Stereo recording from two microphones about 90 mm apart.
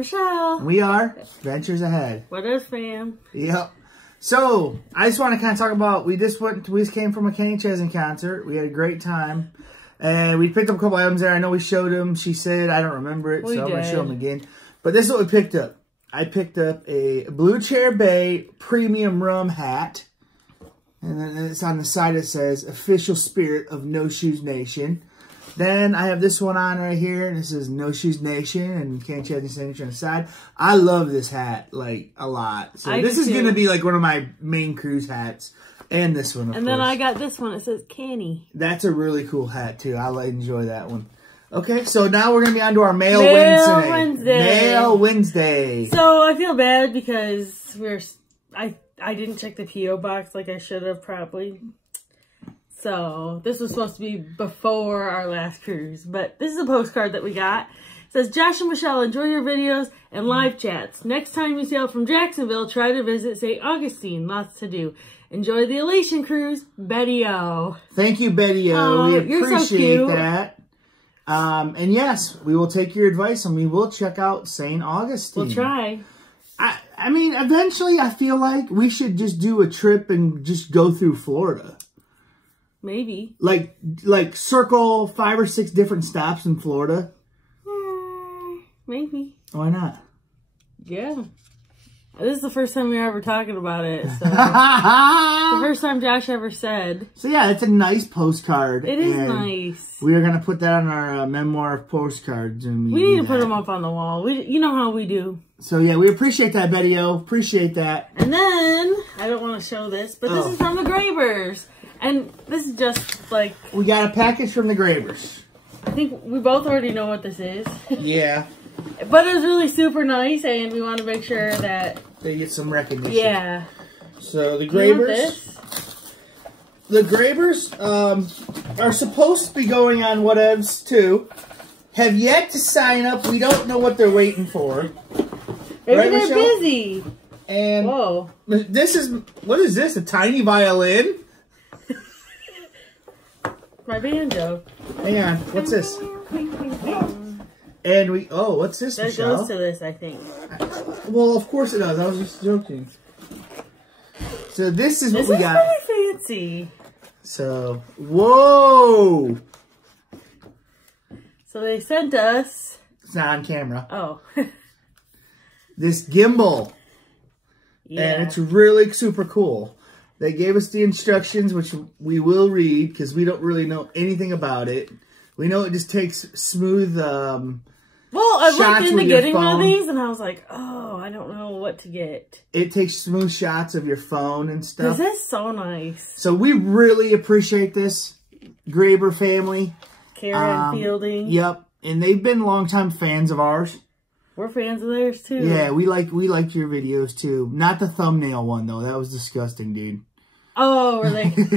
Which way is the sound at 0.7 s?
40° right (ahead or behind).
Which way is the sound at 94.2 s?
60° right (ahead or behind).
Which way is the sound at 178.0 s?
20° left (ahead or behind).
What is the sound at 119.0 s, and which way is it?
Speech, 20° left (ahead or behind).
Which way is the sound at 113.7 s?
45° right (ahead or behind).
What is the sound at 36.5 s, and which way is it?
A woman's voice, 20° left (ahead or behind).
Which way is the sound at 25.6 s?
40° right (ahead or behind).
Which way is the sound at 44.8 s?
40° right (ahead or behind).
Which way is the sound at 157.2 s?
35° right (ahead or behind).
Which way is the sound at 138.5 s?
45° right (ahead or behind).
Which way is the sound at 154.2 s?
10° left (ahead or behind).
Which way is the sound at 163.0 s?
45° right (ahead or behind).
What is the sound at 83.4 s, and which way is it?
Speech, 40° right (ahead or behind).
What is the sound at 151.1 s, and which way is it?
Speech, 45° right (ahead or behind).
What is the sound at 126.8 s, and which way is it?
A woman's voice, 50° right (ahead or behind).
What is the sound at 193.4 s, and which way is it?
Speech, 35° right (ahead or behind).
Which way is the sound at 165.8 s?
45° right (ahead or behind).